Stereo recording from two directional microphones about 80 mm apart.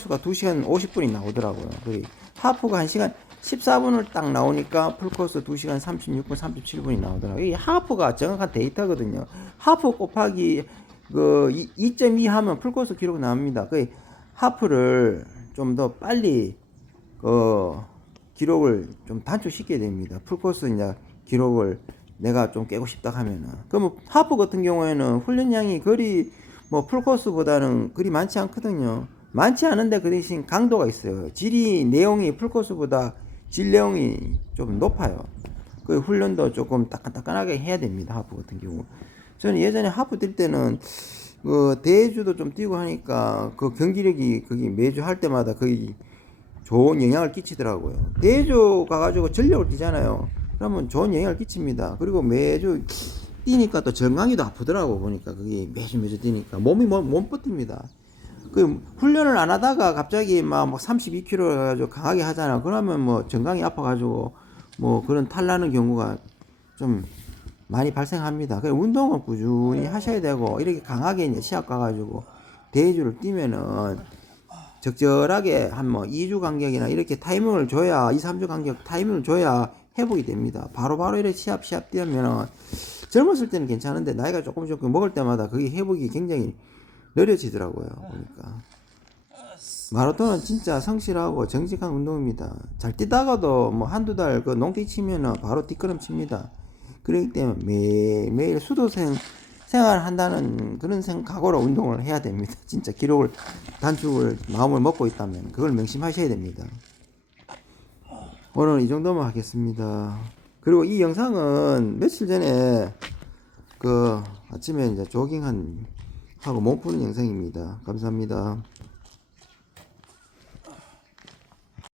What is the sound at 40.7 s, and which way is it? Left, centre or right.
Speech, left.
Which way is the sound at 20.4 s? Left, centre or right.
Left.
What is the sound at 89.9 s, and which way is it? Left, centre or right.
Speech, left.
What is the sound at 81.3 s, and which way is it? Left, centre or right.
Speech, left.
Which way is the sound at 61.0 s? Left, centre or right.
Left.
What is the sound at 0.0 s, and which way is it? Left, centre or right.
Speech, left.